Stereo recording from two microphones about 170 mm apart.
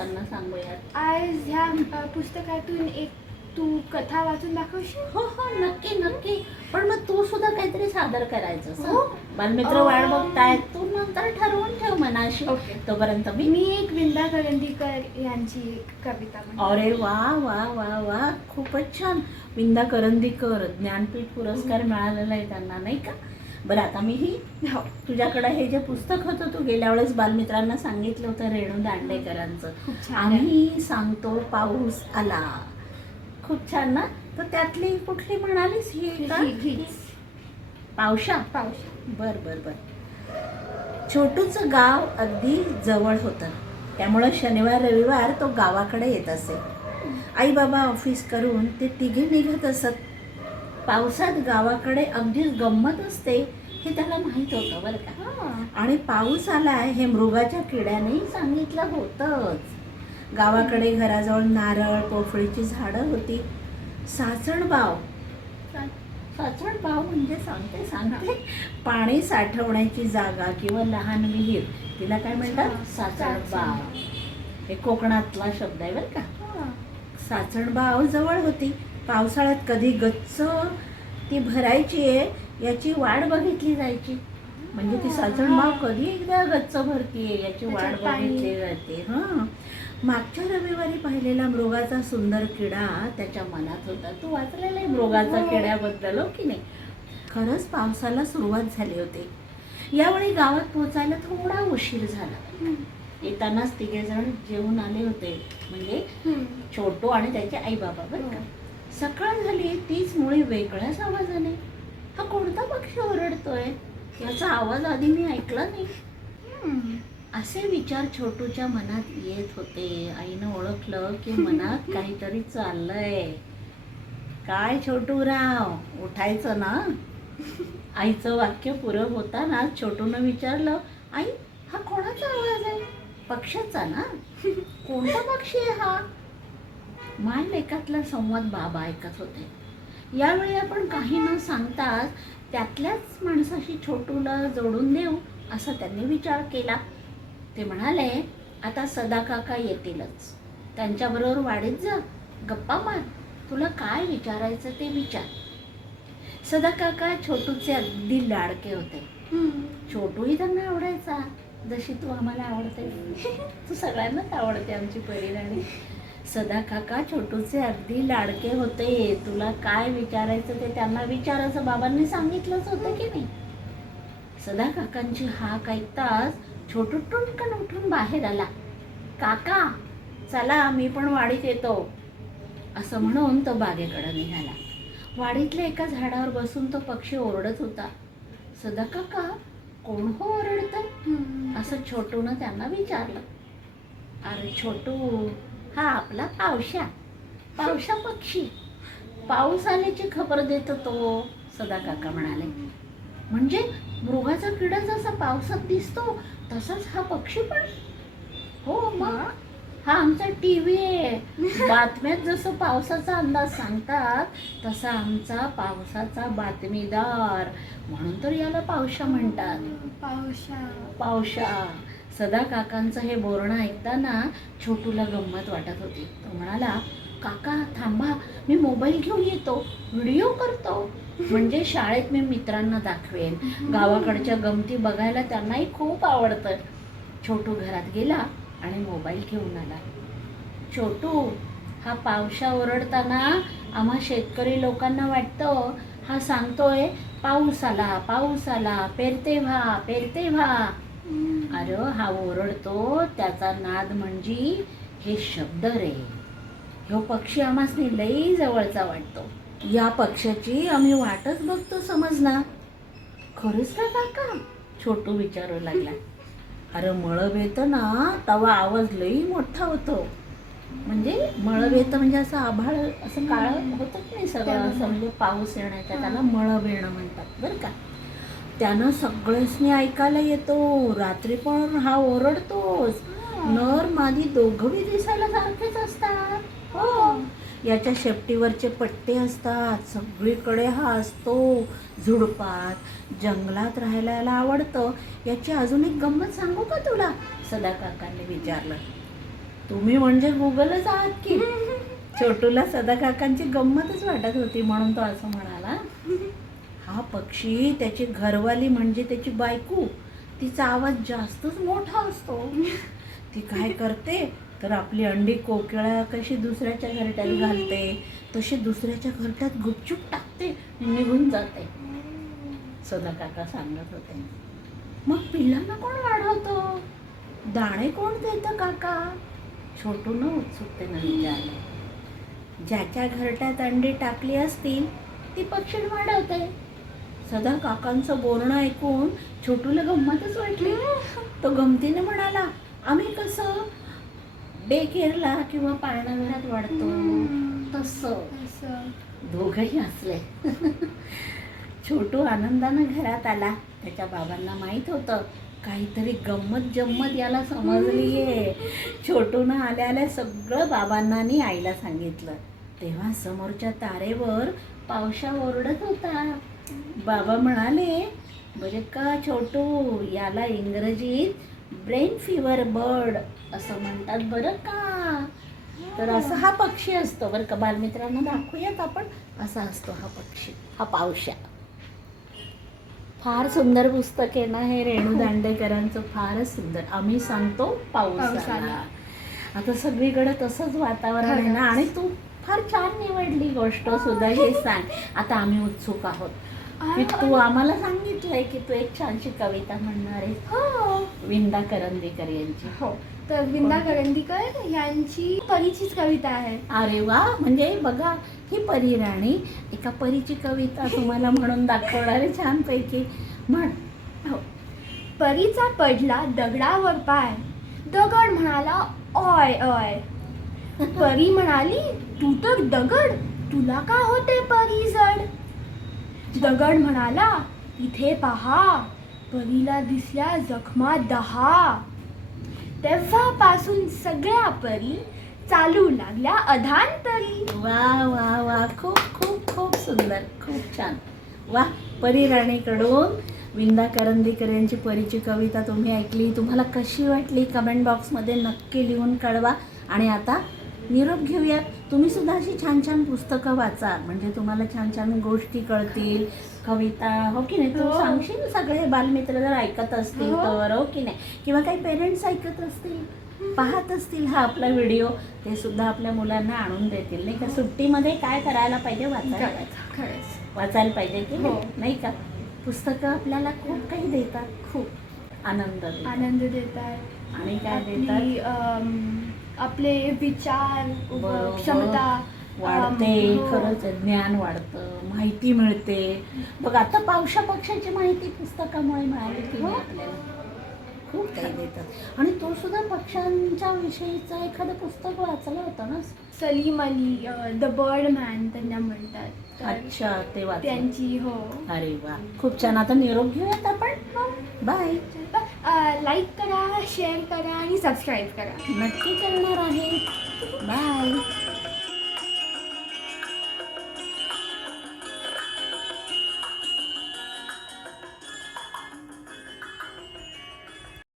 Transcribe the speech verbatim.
सांगूयात आज ह्या पुस्तकातून एक तू कथा वाचून दाखवशील? हो हो नक्की नक्की. पण मग तू सुद्धा काहीतरी सादर करायचं. हो बालमित्र वाट बघतायत, तू नंतर ठरवून ठेव मनाशी. तोपर्यंत मी मी एक विंदा करंदीकर यांची कविता. अरे वा वा वा वा खूपच छान. विंदा करंदीकर ज्ञानपीठ पुरस्कार मिळालेला आहे त्यांना, नाही का? बरं आता मी ही तुझ्याकडे हे जे पुस्तक होतं तू गेल्या वेळेस बालमित्रांना सांगितलं होतं रेणू दांडेकरांचं, आम्ही सांगतो पाऊस आला. खूप छान ना. तर त्यातली कुठली म्हणालीस? ही पावशा पावशा. बर बर बर. छोटूचं गाव अगदी जवळ होतं, त्यामुळं शनिवार रविवार तो गावाकडे येत असे. आई बाबा ऑफिस करून ते तिघे निघत असत. पावसात गावाकडे अगदीच गंमत असते हे त्याला माहीत होतं बरं का. आणि पाऊस आलाय हे मृगाच्या किड्यानेही सांगितलं होतंच. गावाकडे घराजवळ नारळ पोफळीची झाडं होती. साचणबाव साचणबाव म्हणजे सांगते सांगते पाणी साठवण्याची जागा किंवा लहान विहीर, तिला काय म्हणतात? साचणबाव. हे कोकणातला शब्द आहे बरं का. साचणबाव जवळ होती. पावसाळ्यात कधी गच्च ती भरायची आहे याची वाट बघितली जायची. म्हणजे ती साचणबाव कधी एकदा गच्च भरतीये याची वाट बघितली जाते. हां मागच्या रविवारी पाहिलेला मृगाचा सुंदर किडा त्याच्या मनात होता. तू वाचलेला आहे मृगाचा किड्याबद्दल, हो की नाही? खरंच पावसाला सुरुवात झाली होती. यावेळी गावात पोहोचायला थोडा उशीर झाला. येतानाच तिघे जण जेवून आले होते, म्हणजे छोटू आणि त्याचे आई बाबा बरं का. सकाळ झाली तीच मुळे वेगळ्याच आवाजाने हा कोणता पक्षी ओरडतोय याचा आवाज आधी मी ऐकला नाही. असे विचार छोटूच्या मनात येत होते. आईनं ओळखलं की मनात काहीतरी चाललंय. काय छोटूराव उठायचं ना? आईचं वाक्य पुरं होताना छोटूनं विचारलं, आई हा कोणाचा आवाज आहे? पक्ष्याचा ना? कोणता पक्षी आहे हा? माय लेकातला संवाद बाबा ऐकत होते. यावेळी आपण काही न सांगताच त्यातल्याच माणसाशी छोटूला जोडून देऊ असा त्यांनी विचार केला. ते म्हणाले, आता सदा काका येतीलच, त्यांच्याबरोबर वाडीत जा, गप्पा मार, तुला काय विचारायचं ते विचार. सदा काका छोटूचे अगदी लाडके होते. छोटूही त्यांना आवडायचा, जशी तू आम्हाला आवडते. तू सगळ्यांनाच आवडते आमची परिराणी. सदा काका छोटूचे अगदी लाडके होते. तुला काय विचारायचं ते त्यांना विचार असं बाबांनी सांगितलंच होतं की नाही. सदा काकांची हाक ऐकताच छोटू टुटकन उठून बाहेर आला. काका चला मी पण वाडीत येतो असं म्हणून तो बागेकडे निघाला. वाडीतल्या एका झाडावर बसून तो पक्षी ओरडत होता. सदा काका कोण हो ओरडतं असं छोटूनं त्यांना विचारलं. अरे छोटू, हा आपला पावशा पावशा पक्षी, पाऊस आल्याची खबर देतो तो. सदा काका म्हणाले. म्हणजे मृगाचा किडा जसा पावसात दिसतो तसाच हा पक्षी पण? हो मग हा आमचा टी व्ही आहे. बातम्यात जसं पावसाचा अंदाज सांगतात तसा आमचा पावसाचा बातमीदार, म्हणून तर याला पावशा म्हणतात. पावशा पावशा. सदा काकांचं हे बोलणं ऐकताना छोटूला गंमत वाटत होती. तो म्हणाला, काका थांबा, मी मोबाईल घेऊन येतो, व्हिडिओ करतो, म्हणजे शाळेत मी मित्रांना दाखवेन. गावाकडच्या गमती बघायला त्यांनाही खूप आवडतं. छोटू घरात गेला आणि मोबाईल घेऊन आला. छोटू, हा पावशा ओरडताना आम्हा शेतकरी लोकांना वाटतं हा सांगतोय पाऊस आला पाऊस आला, पेरते व्हा पेरते व्हा. अरे हा ओरडतो त्याचा नाद म्हणजे हे शब्द रे. ह्यो पक्षी आम्हासनी लई जवळचा वाटतो. या पक्षाची आम्ही वाटच बघतो समज ना. खरंच का काका? छोटू विचारू लागला. अरे मळब येतं ना तवा आवाज लई मोठा होतो. म्हणजे मळब येतं म्हणजे असं आभाळ असं काळ होतं की नाही सगळं असं म्हणजे पाऊस येण्याच्या त्याला मळब येणं म्हणतात बरं का. त्यानं सगळ्यांनी ऐकायला येतो. रात्री पण हा ओरडतोच. नर मादी दोघंही दिसायला सारखेच असतात. हो, याच्या शेपटीवरचे पट्टे असतात. सगळीकडे हा असतो. झुडपात जंगलात राहायला याला आवडतं. याची अजून एक गंमत सांगू का तुला? सदाकाकांनी विचारलं. तुम्ही म्हणजे गुगलच आहात की? छोटूला सदाकाकांची गंमतच वाटत होती म्हणून तो असं म्हणाला. हा पक्षी त्याची घरवाली म्हणजे त्याची बायको, तिचा आवाज जास्तच मोठा असतो. ती काय करते तर आपली अंडी कोकिळा कशी दुसऱ्याच्या घरट्यात घालते तशी दुसऱ्याच्या घरट्यात गुपचूप टाकते, निघून जाते. सदाकाका सांगत होते. मग पिल्लांना कोण वाढवतो? दाणे कोण देतं काका? छोटूनं उत्सुकतेनं विचारलं. ज्याच्या घरट्यात अंडी टाकली असतील ती पक्षी वाढवते. सदा काकांचं बोलणं ऐकून छोटूला गंमतच वाटली. तो गमतीने म्हणाला, आम्ही कसं डे केअरला किंवा पाळणाघरात वाढतो तसं. दोघंही हसले. छोटू आनंदानं घरात आला. त्याच्या बाबांना माहीत होतं काहीतरी गंमत जम्मत याला समजली आहे. छोटूनं आल्या आल्या सगळं बाबांना आणि आईला सांगितलं. तेव्हा समोरच्या तारेवर पावसा ओरडत होता. बाबा म्हणाले, बरे का छोटू, याला इंग्रजीत ब्रेन फिवर बर्ड असं म्हणतात बरं का. तर असं हा पक्षी असतो बरं का. बालमित्रांना दाखवूयात आपण. असा असतो हा पक्षी, हा पावसा. फार सुंदर पुस्तक आहे ना हे रेणू दांडेकरांचं, फारच सुंदर. आम्ही सांगतो पावसाला. आता सगळीकडे तसंच वातावरण आहे ना. आणि तू फार छान निवडली गोष्ट सुद्धा. हे सांग, आता आम्ही उत्सुक आहोत की तू आम्हाला सांगितलंय की तू एक छानशी कविता म्हणणार आहेस. हो, विंदा करंदीकर यांची. हो, तर विंदा करंदीकर यांची परीचीच कविता आहे. अरे वा, म्हणजे बघा ही परी राणी एका परीची कविता तुम्हाला म्हणून दाखवणार आहे छानपैकी. म्हण. हो. परीचा पडला दगडावर पाय, दगड म्हणाला ऑय ऑय. परी म्हणाली, तू तर दगड, तुला का होते परी जड. दगड म्हणाला, इथे पहा, परीला दिसल्या जखमा दहा. तेव्हापासून सगळ्या परी चालू लागल्या अधांतरी. वा वा वा, खूप खूप खूप सुंदर, खूप छान. वा, परी राणीकडून विंदा करंदीकर यांची परीची कविता तुम्ही ऐकली. तुम्हाला कशी वाटली कमेंट बॉक्समध्ये नक्की लिहून कळवा. आणि आता निरोप घेऊयात. तुम्ही सुद्धा अशी छान छान पुस्तकं वाचा, म्हणजे तुम्हाला छान छान गोष्टी कळतील, कविता. हो की नाही? तू सांगशील सगळे बालमित्र जर ऐकत असतील तर. हो की नाही? किंवा काही पेरेंट्स ऐकत असतील, पाहत असतील हा आपला व्हिडिओ, ते सुद्धा आपल्या मुलांना आणून देतील नाही का. सुट्टीमध्ये काय करायला पाहिजे? वाचायला खरंच वाचायला पाहिजे की नाही का. पुस्तकं आपल्याला खूप काही देतात, खूप आनंद आनंद देतात. आणि काय देतात? आपले विचार क्षमता वाढते. खरंच ज्ञान वाढतं, माहिती मिळते. बघ आता पावसा पक्षाची माहिती पुस्तकामुळे मिळाली की नाही आपल्याला. खूप काही देतात. आणि तो सुद्धा पक्ष्यांच्या विषयीचं एखादं पुस्तक वाचलं होतं ना Salim Ali, the bird man त्यांना म्हणतात. अच्छा, ते वाच त्यांची. हो. अरे वा, खूप छान. आता निरोप घेऊयात आपण. बाय. लाईक करा, शेअर करा आणि सबस्क्राईब करा. नक्की करणार आहे. बाय.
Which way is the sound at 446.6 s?
20° right (ahead or behind).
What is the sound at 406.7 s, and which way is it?
A woman's voice, 20° right (ahead or behind).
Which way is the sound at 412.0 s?
20° right (ahead or behind).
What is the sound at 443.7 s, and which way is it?
Hands, 20° right (ahead or behind).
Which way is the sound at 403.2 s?
15° left (ahead or behind).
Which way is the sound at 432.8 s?
10° left (ahead or behind).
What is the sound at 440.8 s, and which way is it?
A woman's voice, 15° right (ahead or behind).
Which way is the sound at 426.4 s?
15° left (ahead or behind).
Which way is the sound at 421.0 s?
15° left (ahead or behind).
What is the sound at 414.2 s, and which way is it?
A woman's voice, 15° left (ahead or behind).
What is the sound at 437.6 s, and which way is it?
Hands, 25° right (ahead or behind).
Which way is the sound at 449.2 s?
15° right (ahead or behind).